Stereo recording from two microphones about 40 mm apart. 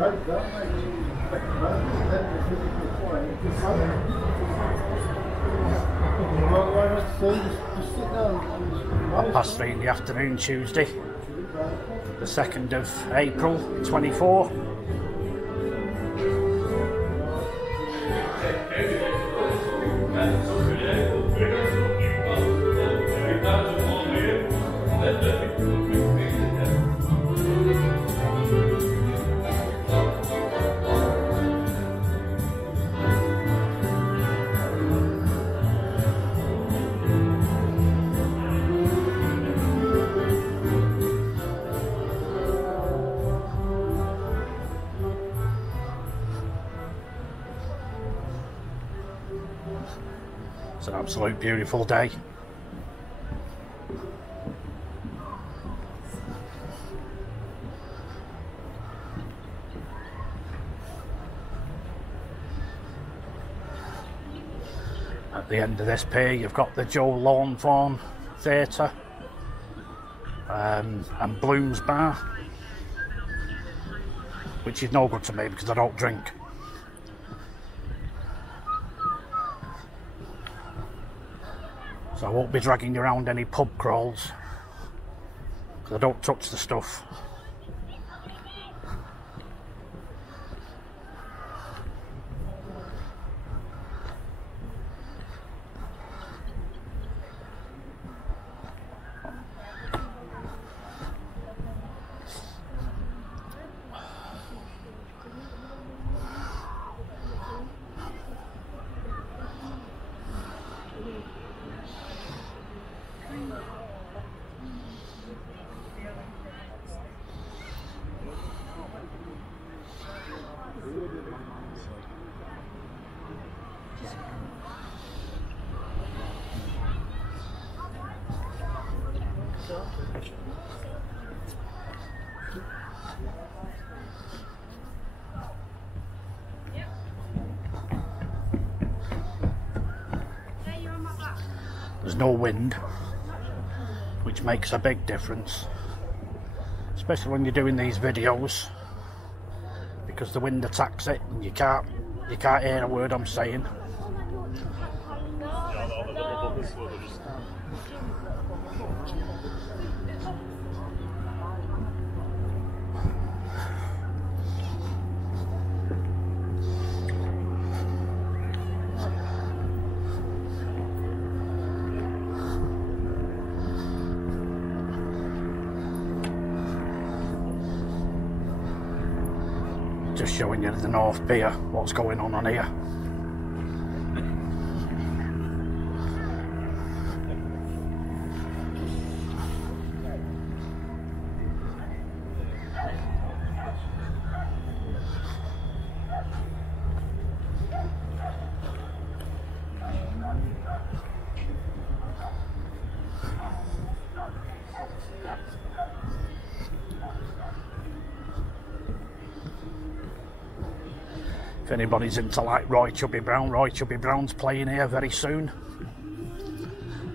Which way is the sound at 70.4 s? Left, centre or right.
Centre.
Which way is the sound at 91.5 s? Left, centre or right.
Centre.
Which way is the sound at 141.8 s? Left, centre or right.
Centre.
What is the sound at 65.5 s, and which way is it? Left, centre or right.
Speech, centre.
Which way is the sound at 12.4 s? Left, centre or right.
Right.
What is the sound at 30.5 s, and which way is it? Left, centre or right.
Music, centre.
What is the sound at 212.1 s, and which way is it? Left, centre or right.
Speech, centre.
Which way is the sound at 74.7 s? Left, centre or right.
Centre.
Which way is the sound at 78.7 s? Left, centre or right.
Centre.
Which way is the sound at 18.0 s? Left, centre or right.
Centre.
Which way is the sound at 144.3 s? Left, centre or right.
Centre.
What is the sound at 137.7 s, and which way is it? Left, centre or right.
Music, centre.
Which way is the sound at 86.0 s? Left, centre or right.
Centre.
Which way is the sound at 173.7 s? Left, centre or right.
Centre.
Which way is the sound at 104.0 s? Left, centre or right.
Centre.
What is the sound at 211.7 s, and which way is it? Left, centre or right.
A man's voice, right.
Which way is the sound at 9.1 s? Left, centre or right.
Centre.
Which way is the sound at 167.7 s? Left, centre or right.
Centre.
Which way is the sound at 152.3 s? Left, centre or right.
Centre.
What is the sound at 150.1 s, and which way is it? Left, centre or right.
Speech, centre.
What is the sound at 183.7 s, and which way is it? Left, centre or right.
Vehicle, centre.